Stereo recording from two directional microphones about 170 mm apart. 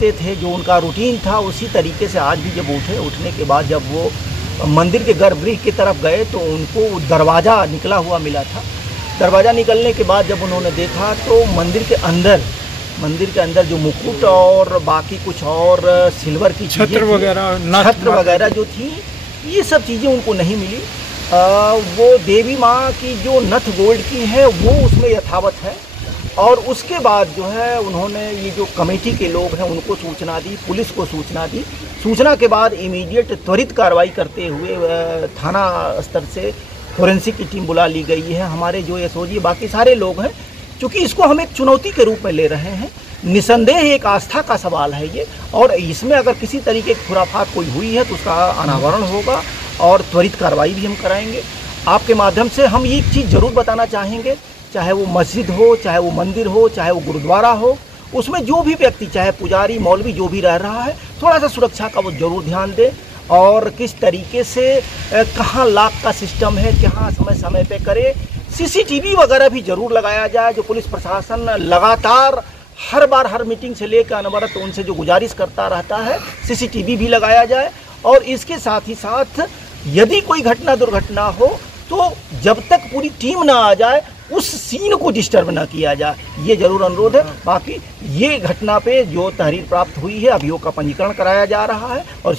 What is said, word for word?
थे, जो उनका रूटीन था उसी तरीके से आज भी जब उठे, उठने के बाद जब वो मंदिर के गर्भगृह की तरफ गए तो उनको दरवाज़ा निकला हुआ मिला था। दरवाज़ा निकलने के बाद जब उन्होंने देखा तो मंदिर के अंदर मंदिर के अंदर जो मुकुट और बाकी कुछ और सिल्वर की छत्र वगैरह छत्र वगैरह जो थी, ये सब चीज़ें उनको नहीं मिली। आ, वो देवी माँ की जो नथ गोल्ड की है वो उसमें यथावत है। और उसके बाद जो है उन्होंने ये जो कमेटी के लोग हैं उनको सूचना दी, पुलिस को सूचना दी। सूचना के बाद इमीडिएट त्वरित कार्रवाई करते हुए थाना स्तर से फोरेंसिक की टीम बुला ली गई है। हमारे जो एसओजी बाकी सारे लोग हैं, चूँकि इसको हम एक चुनौती के रूप में ले रहे हैं, निसंदेह एक आस्था का सवाल है ये, और इसमें अगर किसी तरीके की खुराफात कोई हुई है तो उसका अनावरण होगा और त्वरित कार्रवाई भी हम कराएंगे। आपके माध्यम से हम ये चीज़ ज़रूर बताना चाहेंगे, चाहे वो मस्जिद हो, चाहे वो मंदिर हो, चाहे वो गुरुद्वारा हो, उसमें जो भी व्यक्ति, चाहे पुजारी मौलवी जो भी रह रहा है, थोड़ा सा सुरक्षा का वो ज़रूर ध्यान दे। और किस तरीके से कहाँ लॉक का सिस्टम है, कहाँ समय समय पे करे, सीसीटीवी वगैरह भी ज़रूर लगाया जाए। जो पुलिस प्रशासन लगातार हर बार हर मीटिंग से लेकर अनवरत उनसे जो गुजारिश करता रहता है, सीसीटीवी भी लगाया जाए। और इसके साथ ही साथ यदि कोई घटना दुर्घटना हो तो जब तक पूरी टीम ना आ जाए उस सीन को डिस्टर्ब ना किया जाए, ये जरूर अनुरोध है। बाकी ये घटना पे जो तहरीर प्राप्त हुई है, अभियोग का पंजीकरण कराया जा रहा है और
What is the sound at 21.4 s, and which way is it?
Speech, 15° left (ahead or behind).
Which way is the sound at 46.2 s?
5° left (ahead or behind).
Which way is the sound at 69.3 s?
Centre (ahead or behind).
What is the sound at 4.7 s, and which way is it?
Speech, centre (ahead or behind).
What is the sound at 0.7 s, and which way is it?
Speech, 5° left (ahead or behind).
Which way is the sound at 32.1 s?
5° left (ahead or behind).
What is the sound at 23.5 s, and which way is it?
Speech, 5° left (ahead or behind).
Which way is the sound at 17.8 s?
Centre (ahead or behind).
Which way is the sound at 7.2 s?
5° left (ahead or behind).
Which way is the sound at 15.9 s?
5° left (ahead or behind).